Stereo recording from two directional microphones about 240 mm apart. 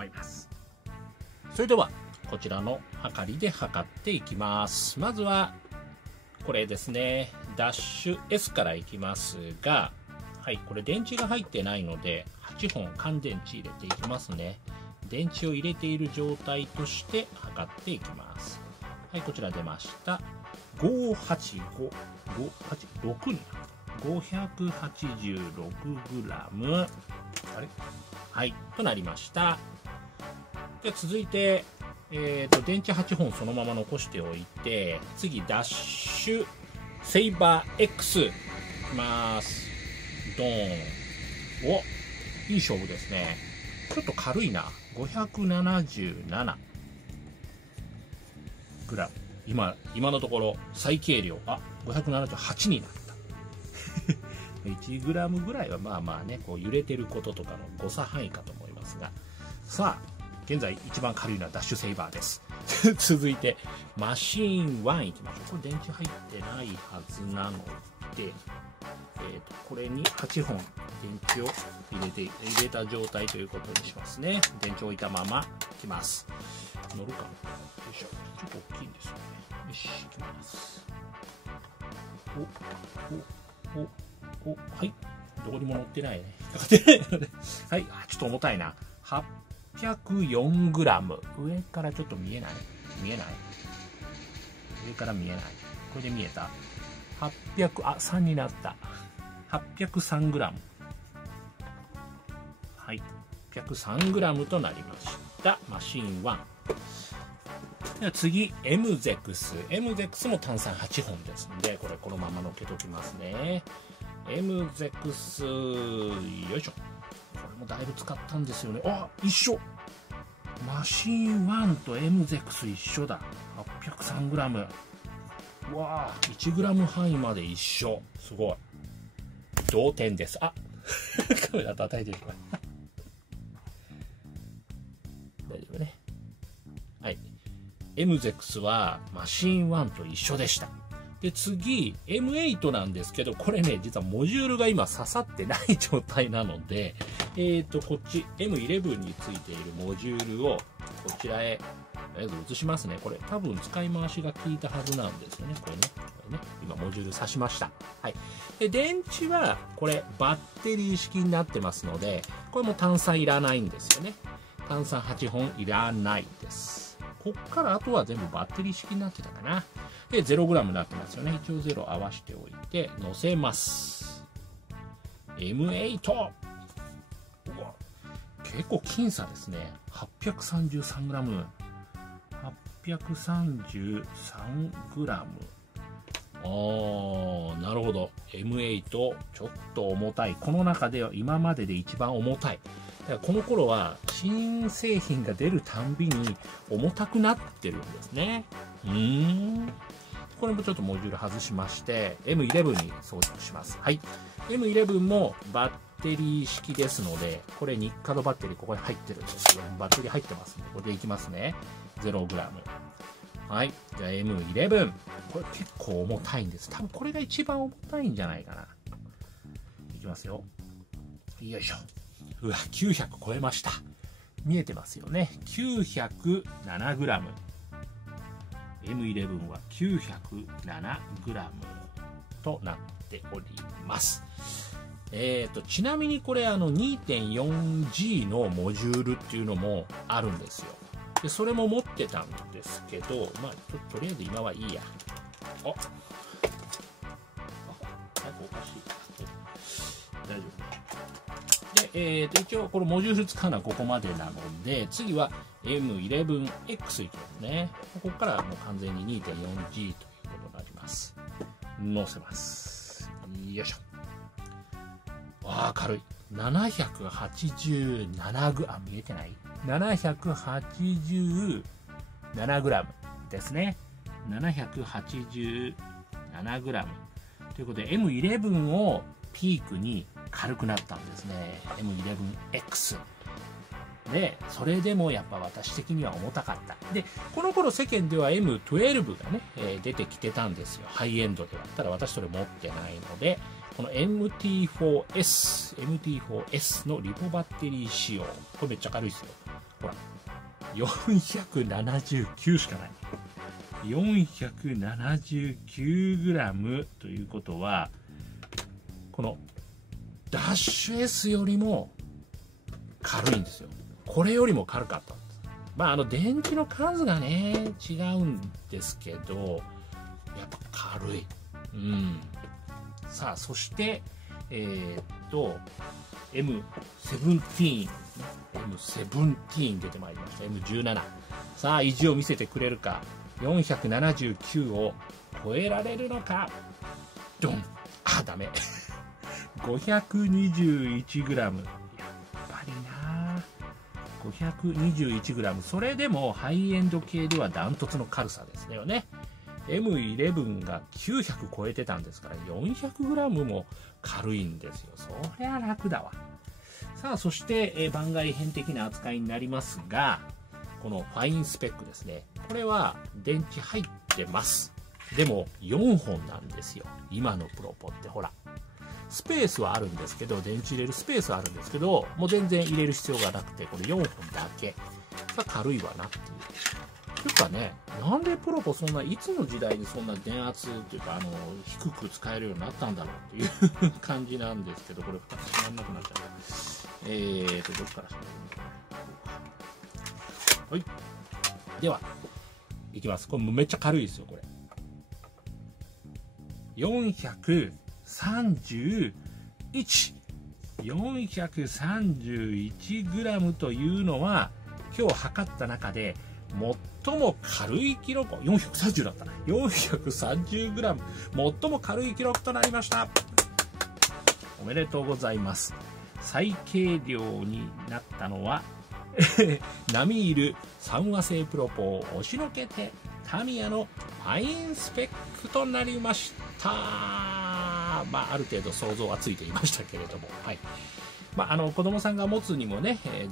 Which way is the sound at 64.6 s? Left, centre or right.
Centre.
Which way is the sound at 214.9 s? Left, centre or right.
Centre.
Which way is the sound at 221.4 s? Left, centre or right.
Centre.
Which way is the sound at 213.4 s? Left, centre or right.
Centre.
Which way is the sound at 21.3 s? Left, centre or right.
Centre.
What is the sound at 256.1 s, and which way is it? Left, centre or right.
Speech, centre.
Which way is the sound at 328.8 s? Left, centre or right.
Centre.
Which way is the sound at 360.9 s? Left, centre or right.
Centre.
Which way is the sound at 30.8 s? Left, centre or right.
Right.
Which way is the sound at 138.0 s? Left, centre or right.
Right.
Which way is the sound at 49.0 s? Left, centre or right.
Centre.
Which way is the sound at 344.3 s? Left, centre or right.
Centre.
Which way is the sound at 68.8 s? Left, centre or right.
Centre.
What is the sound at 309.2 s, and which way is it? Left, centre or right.
Speech, centre.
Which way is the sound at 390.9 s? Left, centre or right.
Centre.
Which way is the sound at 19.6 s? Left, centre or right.
Centre.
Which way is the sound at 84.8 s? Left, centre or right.
Centre.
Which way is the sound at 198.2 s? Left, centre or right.
Right.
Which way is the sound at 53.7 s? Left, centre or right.
Centre.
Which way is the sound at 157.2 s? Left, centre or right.
Centre.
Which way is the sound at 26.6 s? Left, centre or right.
Centre.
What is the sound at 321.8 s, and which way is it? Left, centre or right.
Speech, right.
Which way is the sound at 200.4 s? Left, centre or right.
Centre.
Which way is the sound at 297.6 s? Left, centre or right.
Right.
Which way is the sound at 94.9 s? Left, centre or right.
Centre.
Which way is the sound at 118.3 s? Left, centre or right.
Centre.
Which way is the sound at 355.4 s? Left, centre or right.
Centre.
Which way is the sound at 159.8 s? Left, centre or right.
Right.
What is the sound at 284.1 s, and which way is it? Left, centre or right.
Speech, centre.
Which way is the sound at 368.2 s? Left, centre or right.
Centre.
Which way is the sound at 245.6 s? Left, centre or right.
Right.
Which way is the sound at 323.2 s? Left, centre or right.
Centre.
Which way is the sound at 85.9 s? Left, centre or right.
Right.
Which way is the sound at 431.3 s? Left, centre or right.
Centre.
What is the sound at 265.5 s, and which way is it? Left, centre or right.
Speech, centre.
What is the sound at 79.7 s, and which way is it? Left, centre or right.
Music, right.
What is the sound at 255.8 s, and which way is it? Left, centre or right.
Speech, centre.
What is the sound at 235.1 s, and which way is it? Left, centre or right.
Speech, centre.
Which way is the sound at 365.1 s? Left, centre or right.
Centre.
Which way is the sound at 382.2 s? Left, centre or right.
Centre.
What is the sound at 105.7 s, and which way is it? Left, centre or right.
Speech, right.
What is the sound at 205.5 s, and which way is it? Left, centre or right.
Speech, centre.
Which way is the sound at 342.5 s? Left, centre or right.
Centre.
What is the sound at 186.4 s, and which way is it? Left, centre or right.
Speech, right.